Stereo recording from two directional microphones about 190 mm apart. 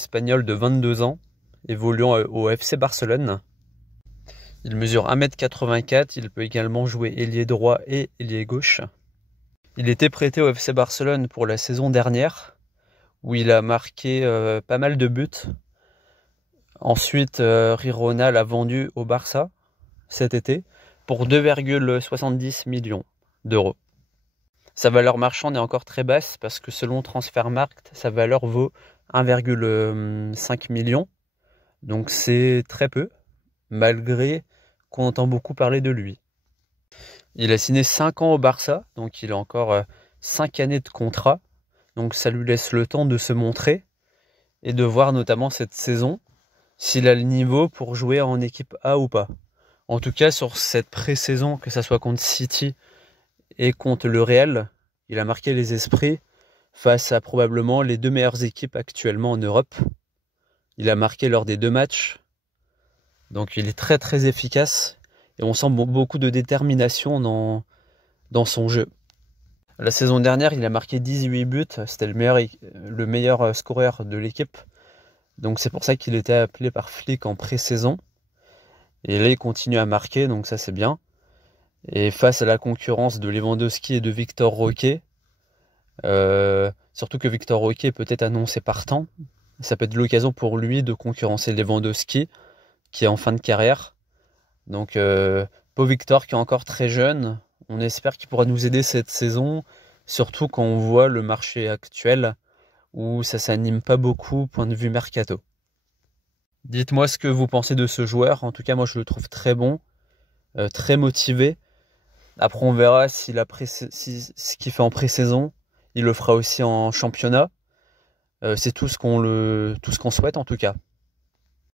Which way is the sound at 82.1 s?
20° right (ahead or behind).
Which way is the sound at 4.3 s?
5° left (ahead or behind).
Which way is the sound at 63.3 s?
5° right (ahead or behind).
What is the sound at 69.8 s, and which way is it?
Speech, 10° left (ahead or behind).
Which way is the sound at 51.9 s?
5° right (ahead or behind).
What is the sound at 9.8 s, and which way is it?
Speech, 5° left (ahead or behind).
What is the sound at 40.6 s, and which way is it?
Speech, 10° right (ahead or behind).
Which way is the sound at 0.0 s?
5° right (ahead or behind).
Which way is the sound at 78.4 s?
15° right (ahead or behind).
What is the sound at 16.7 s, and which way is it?
Speech, 10° right (ahead or behind).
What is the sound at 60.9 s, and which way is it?
Speech, 20° right (ahead or behind).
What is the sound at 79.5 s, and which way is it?
Speech, 15° right (ahead or behind).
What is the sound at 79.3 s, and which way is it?
Speech, 40° right (ahead or behind).